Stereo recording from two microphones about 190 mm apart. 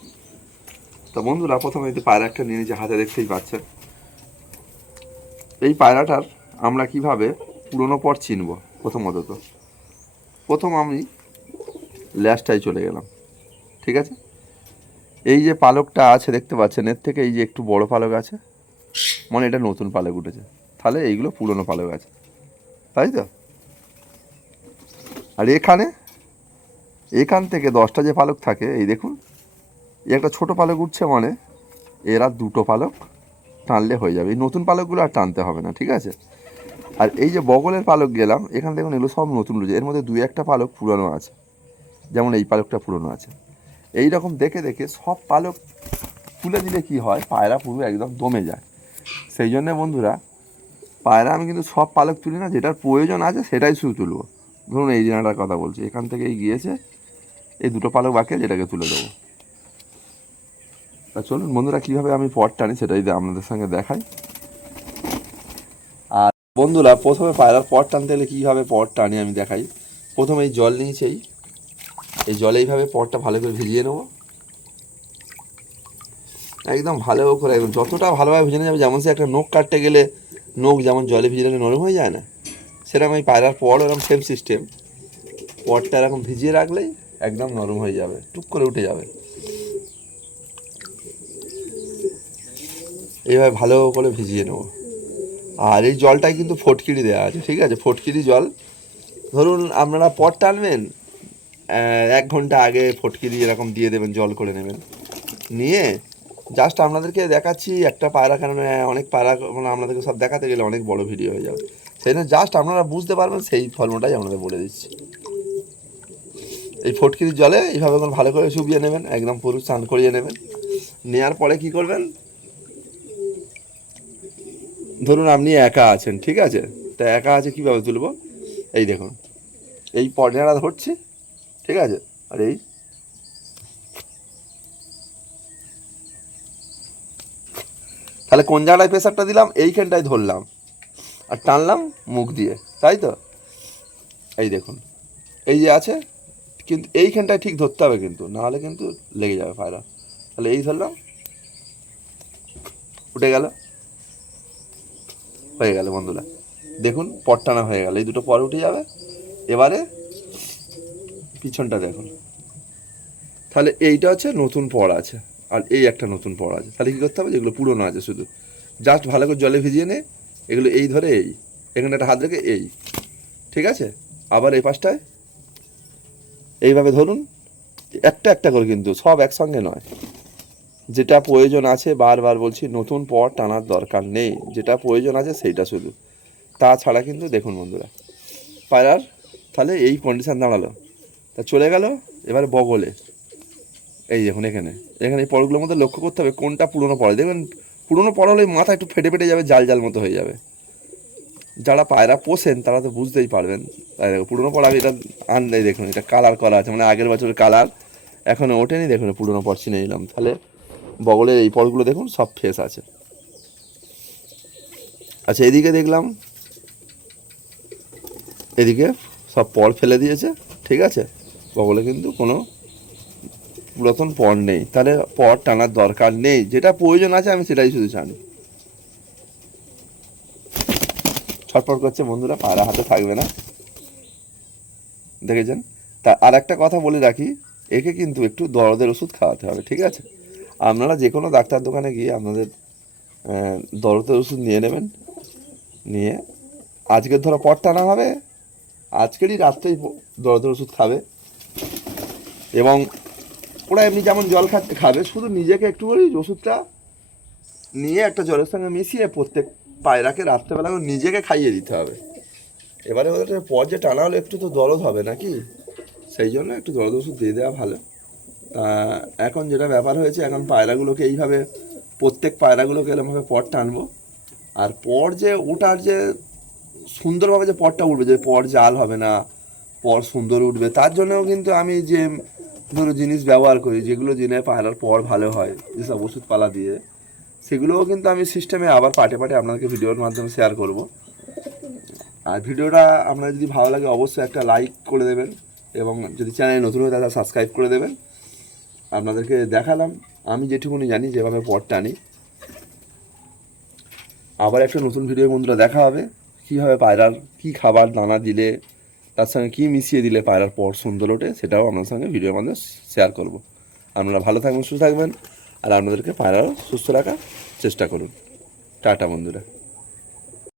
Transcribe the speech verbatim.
তো বন্ধুরা প্রথমে এই পায়রাটা নিয়ে যে হাতে দেখতেই পাচ্ছেন, এই পায়রাটার আমরা কিভাবে পুরনো পর চিনব। প্রথমত তো প্রথম আমি ল্যাজটায় চলে গেলাম, ঠিক আছে। এই যে পালকটা আছে দেখতে পাচ্ছেন, এর থেকে এই যে একটু বড় পালক আছে, মানে এটা নতুন পালক উঠেছে, তাহলে এইগুলো পুরনো পালক আছে, তাই তো। আর এখানে এখান থেকে দশটা যে পালক থাকে, এই দেখুন এই একটা ছোটো পালক উঠছে, মানে এরা দুটো পালক টানলে হয়ে যাবে। এই নতুন পালকগুলো আর টানতে হবে না, ঠিক আছে। আর এই যে বগলের পালক গেলাম, এখানে দেখুন এগুলো সব নতুন রয়েছে, এর মধ্যে দুই একটা পালক পুরনো আছে, যেমন এই পালকটা পুরনো আছে। এই রকম দেখে দেখে সব পালক তুলে দিলে কি হয়, পায়রা পুরো একদম দমে যায়। সেই জন্যে বন্ধুরা পায়রা আমি কিন্তু সব পালক তুলি না, যেটার প্রয়োজন আছে সেটাই শুধু তুলব। ধরুন এই দিনাটার কথা বলছি, এখান থেকেই গিয়েছে, এই দুটো পালক বাকি যেটাকে তুলে দেবো। তা চলুন বন্ধুরা কীভাবে আমি পট টানি সেটাই আপনাদের সঙ্গে দেখাই। আর বন্ধুরা প্রথমে পায়রার পট টানতে গেলে কীভাবে পট টানি আমি দেখাই। প্রথমে এই জল নিয়েছেই, এই জলে এইভাবে পটটা ভালো করে ভিজিয়ে নেবো, একদম ভালো করে, একদম যতটা ভালোভাবে ভিজে যাবে। যেমন সে একটা নখ কাটতে গেলে নখ যেমন জলে ভিজে গেলে নরম হয়ে যায় না, সেরকম এই পায়রার পট এরকম সেম সিস্টেম, পটটা এরকম ভিজিয়ে রাখলেই একদম নরম হয়ে যাবে, টুক করে উঠে যাবে। এইভাবে ভালো করে ভিজিয়ে নেব। আর এই জলটাই কিন্তু ফটকিরি দেওয়া আছে, ঠিক আছে, ফটকিরি জল। ধরুন আপনারা পট টানবেন, এক ঘন্টা আগে ফটকিরি এরকম দিয়ে দেবেন, জল করে নেবেন, নিয়ে জাস্ট আপনাদেরকে দেখাচ্ছি একটা পায়রা, কারণ অনেক পায়রা মানে আপনাদেরকে সব দেখাতে গেলে অনেক বড় ভিডিও হয়ে যাবে, সেই জন্য জাস্ট আপনারা বুঝতে পারবেন সেই ফর্মটাই আপনাদের বলে দিচ্ছি। এই ফটকিরির জলে এইভাবে এখন ভালো করে চুবিয়ে নেবেন, একদম পুরো স্নান করিয়ে নেবেন। নেওয়ার পরে কি করবেন, ধরুন আপনি একা আছেন, ঠিক আছে, তা একা আছে কীভাবে তুলব, এই দেখুন এই পটটা ধরছি, ঠিক আছে, আর এই তাহলে কোন জায়গায় প্রেসারটা দিলাম, এইখানটায় ধরলাম আর টানলাম মুখ দিয়ে, তাই তো। এই দেখুন এই যে আছে, কিন্তু এইখানটায় ঠিক ধরতে হবে, কিন্তু নাহলে কিন্তু লেগে যাবে পায়রা। তাহলে এই ধরলাম, উঠে গেল, হয়ে গেল বন্ধুরা, দেখুন পট টানা হয়ে গেল, এই দুটো পর উঠে যাবে। এবারে পিছনটা দেখুন, তাহলে এইটা হচ্ছে নতুন পর আছে, আর এই একটা নতুন পর আছে। তাহলে কী করতে হবে, যেগুলো পুরনো আছে শুধু জাস্ট ভালো করে জলে ভিজিয়ে নে, এগুলো এই ধরে এই এখানে একটা হাত রেখে এই, ঠিক আছে। আবার এই পাশটায় এইভাবে ধরুন, একটা একটা করে, কিন্তু সব একসঙ্গে নয়। যেটা প্রয়োজন আছে, বারবার বলছি, নতুন পট টানার দরকার নেই, যেটা প্রয়োজন আছে সেইটা শুধু, তাছাড়া কিন্তু দেখুন বন্ধুরা পায়রার তাহলে এই কন্ডিশান দাঁড়ালো। তা চলে গেল এবার বগলে, এই দেখুন এখানে এখানে এই পরগুলোর মধ্যে লক্ষ্য করতে হবে কোনটা পুরনো পড়ে। দেখবেন পুরনো পড়া হলে মাথা একটু ফেটে ফেটে যাবে, জাল জাল মতো হয়ে যাবে। যারা পায়রা পোষেন তারা তো বুঝতেই পারবেন। পুরনো পড়া আমি এটা আনলেই দেখুন, এটা কালার করা আছে, মানে আগের বছরের কালার এখনও ওঠেনি। দেখুন পুরনো পট চিনে নিলাম। তাহলে বগলের এই পটগুলো দেখুন সব ফ্রেশ আছে। আচ্ছা, এদিকে দেখলাম, এদিকে সব পট ফেলে দিয়েছে, ঠিক আছে, বগলে কিন্তু কোনো পুরাতন পট নেই। তাহলে পট টানার দরকার নেই, যেটা প্রয়োজন আছে আমি সেটাই শুধু জানি। ছটফট করছে বন্ধুরা, পায়রা হাতে থাকবে না, দেখেছেন। তা আর একটা কথা বলে রাখি, একে কিন্তু একটু দরদের ওষুধ খাওয়াতে হবে, ঠিক আছে। আপনারা যে কোনো ডাক্তার দোকানে গিয়ে আপনাদের দরদের ওষুধ নিয়ে নেবেন, নিয়ে আজকের ধরো পট টানা হবে, আজকেরই রাত্রেই দরদের ওষুধ খাবে। এবং ওরা এমনি যেমন জল খাচ্ছে খাবে, শুধু নিজেকে একটু করে ওষুধটা নিয়ে একটা জলের সঙ্গে মিশিয়ে প্রত্যেক পায়রাকে রাত্রেবেলা নিজেকে খাইয়ে দিতে হবে। এবারে ওদের পর যে টানা হলে একটু তো দরদ হবে নাকি, সেই জন্য একটু দরদ ওষুধ দিয়ে দেওয়া ভালো। এখন যেটা ব্যাপার হয়েছে, এখন পায়রাগুলোকে এইভাবে প্রত্যেক পায়রাগুলোকে এরকমভাবে পট টানবো, আর পর যে ওটার যে সুন্দরভাবে যে পটটা উঠবে, যে পর জাল হবে না, পর সুন্দর উঠবে, তার জন্যও কিন্তু আমি যে ধরো জিনিস ব্যবহার করি, যেগুলো জেনে পায়রার পর ভালো হয়, যেসব ওষুধপালা দিয়ে, সেগুলোও কিন্তু আমি সিস্টেমে আবার পাটে পাটে আপনাদেরকে ভিডিওর মাধ্যমে শেয়ার করব। আর ভিডিওটা আপনার যদি ভালো লাগে অবশ্যই একটা লাইক করে দেবেন, এবং যদি চ্যানেলে নতুন হয়ে তাহলে সাবস্ক্রাইব করে দেবেন। আপনাদেরকে দেখালাম আমি যেটুকুনি জানি, যেভাবে পট টানি। আবার একটা নতুন ভিডিও বন্ধুরা দেখা হবে, কীভাবে পায়রার কী খাবার দানা দিলে, তার সঙ্গে কী মিশিয়ে দিলে পায়রার পর সুন্দর ওঠে, সেটাও আপনার সঙ্গে ভিডিওর মাধ্যমে শেয়ার করব। আপনারা ভালো থাকবেন, সুস্থ থাকবেন, আর আপনাদেরকে পায়রাও সুস্থ রাখার চেষ্টা করুন। টাটা বন্ধুরা।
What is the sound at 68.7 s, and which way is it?
Speech, 35° right (ahead or behind).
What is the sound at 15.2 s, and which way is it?
A man's voice, 10° right (ahead or behind).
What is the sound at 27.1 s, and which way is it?
A man's voice, 15° right (ahead or behind).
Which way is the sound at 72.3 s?
30° right (ahead or behind).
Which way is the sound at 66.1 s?
10° right (ahead or behind).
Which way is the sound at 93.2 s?
35° right (ahead or behind).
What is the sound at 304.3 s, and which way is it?
Speech, 55° right (ahead or behind).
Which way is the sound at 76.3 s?
25° right (ahead or behind).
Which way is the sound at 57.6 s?
5° right (ahead or behind).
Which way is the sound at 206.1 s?
55° right (ahead or behind).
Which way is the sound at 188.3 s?
45° right (ahead or behind).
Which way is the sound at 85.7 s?
40° right (ahead or behind).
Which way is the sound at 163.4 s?
55° right (ahead or behind).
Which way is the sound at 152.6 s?
15° right (ahead or behind).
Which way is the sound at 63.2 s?
Centre (ahead or behind).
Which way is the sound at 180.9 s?
35° right (ahead or behind).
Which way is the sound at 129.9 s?
25° right (ahead or behind).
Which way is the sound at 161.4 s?
40° right (ahead or behind).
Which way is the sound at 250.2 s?
60° right (ahead or behind).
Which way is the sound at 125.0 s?
45° right (ahead or behind).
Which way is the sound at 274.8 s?
65° right (ahead or behind).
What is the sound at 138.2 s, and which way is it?
A man's voice, 15° right (ahead or behind).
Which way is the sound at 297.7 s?
70° right (ahead or behind).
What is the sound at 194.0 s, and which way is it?
Speech, 55° right (ahead or behind).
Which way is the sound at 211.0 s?
20° right (ahead or behind).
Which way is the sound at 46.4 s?
Centre (ahead or behind).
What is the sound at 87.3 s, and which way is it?
Speech, 15° right (ahead or behind).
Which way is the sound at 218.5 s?
45° right (ahead or behind).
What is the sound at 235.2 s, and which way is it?
A man's voice, 45° right (ahead or behind).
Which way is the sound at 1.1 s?
5° right (ahead or behind).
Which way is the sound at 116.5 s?
25° right (ahead or behind).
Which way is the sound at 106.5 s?
30° right (ahead or behind).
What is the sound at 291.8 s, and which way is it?
A man's voice, 65° right (ahead or behind).